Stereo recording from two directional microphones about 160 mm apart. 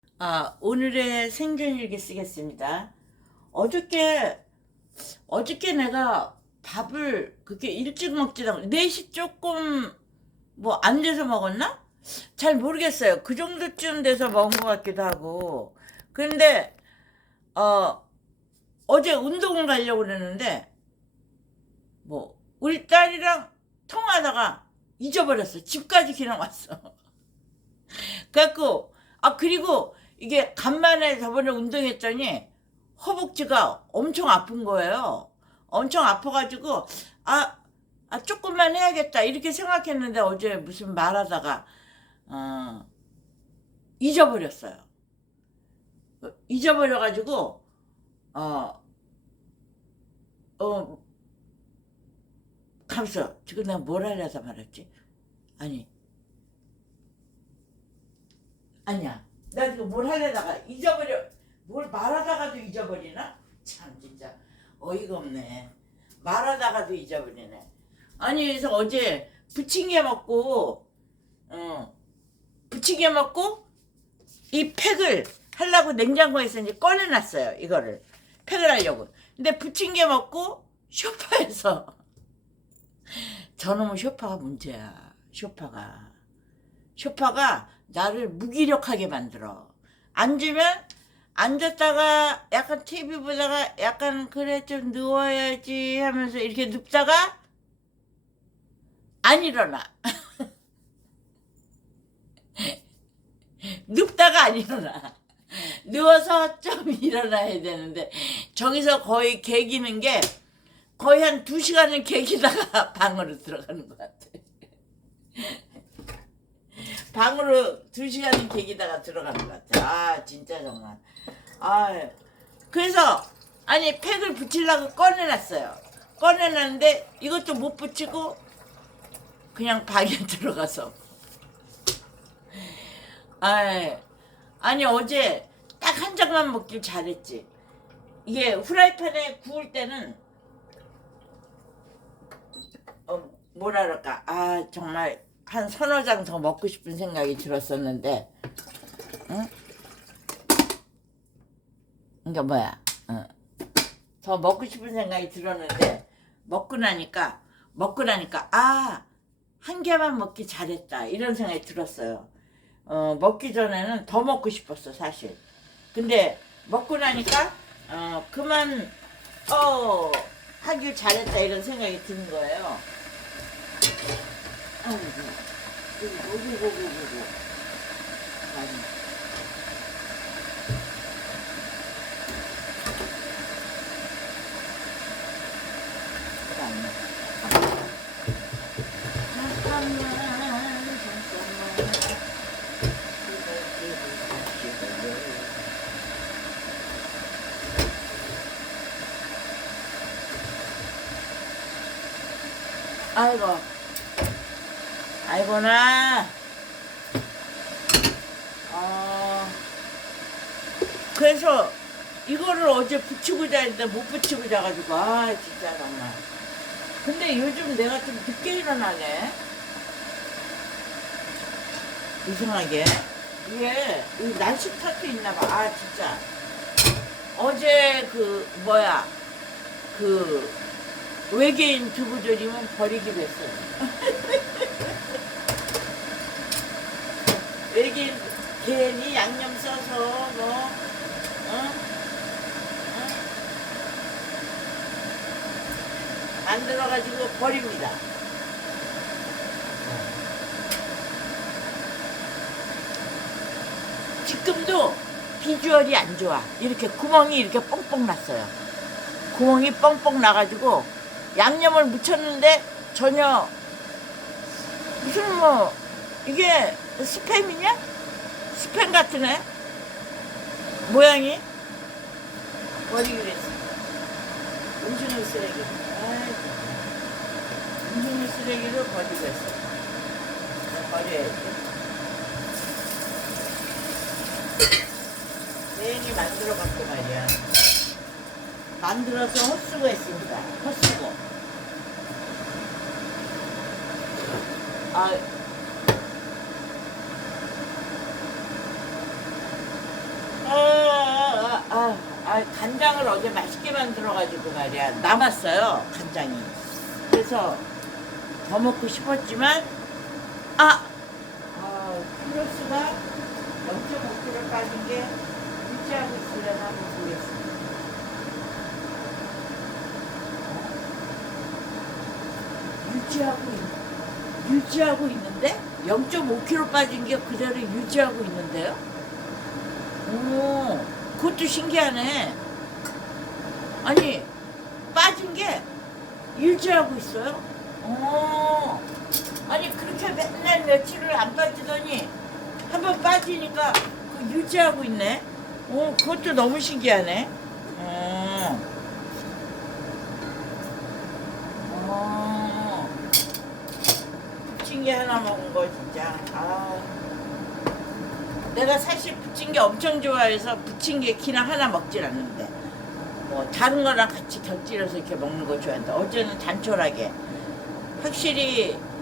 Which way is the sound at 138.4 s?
Centre (ahead or behind).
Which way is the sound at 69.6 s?
Centre (ahead or behind).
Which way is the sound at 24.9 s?
5° right (ahead or behind).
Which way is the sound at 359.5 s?
Centre (ahead or behind).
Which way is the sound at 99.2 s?
5° right (ahead or behind).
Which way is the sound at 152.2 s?
5° right (ahead or behind).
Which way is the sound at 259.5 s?
10° right (ahead or behind).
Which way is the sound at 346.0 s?
Centre (ahead or behind).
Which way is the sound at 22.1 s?
5° right (ahead or behind).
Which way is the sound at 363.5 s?
5° right (ahead or behind).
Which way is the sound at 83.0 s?
5° right (ahead or behind).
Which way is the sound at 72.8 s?
Centre (ahead or behind).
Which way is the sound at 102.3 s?
Centre (ahead or behind).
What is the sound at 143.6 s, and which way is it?
Speech, centre (ahead or behind).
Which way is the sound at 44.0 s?
Centre (ahead or behind).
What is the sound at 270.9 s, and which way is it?
Speech, centre (ahead or behind).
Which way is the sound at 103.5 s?
Centre (ahead or behind).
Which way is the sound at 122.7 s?
Centre (ahead or behind).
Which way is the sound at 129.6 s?
Centre (ahead or behind).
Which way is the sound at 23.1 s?
5° right (ahead or behind).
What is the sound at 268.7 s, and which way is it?
Speech, 10° right (ahead or behind).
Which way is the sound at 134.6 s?
Centre (ahead or behind).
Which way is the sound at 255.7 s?
10° right (ahead or behind).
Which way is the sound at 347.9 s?
5° right (ahead or behind).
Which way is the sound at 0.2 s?
Centre (ahead or behind).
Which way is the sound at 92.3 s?
Centre (ahead or behind).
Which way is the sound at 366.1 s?
Centre (ahead or behind).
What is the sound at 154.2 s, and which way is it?
Speech, 20° right (ahead or behind).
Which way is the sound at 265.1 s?
15° right (ahead or behind).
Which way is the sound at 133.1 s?
Centre (ahead or behind).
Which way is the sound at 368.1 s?
Centre (ahead or behind).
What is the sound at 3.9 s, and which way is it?
Speech, 5° left (ahead or behind).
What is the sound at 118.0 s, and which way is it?
A man's voice, 5° left (ahead or behind).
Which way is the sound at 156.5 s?
Centre (ahead or behind).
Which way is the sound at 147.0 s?
30° right (ahead or behind).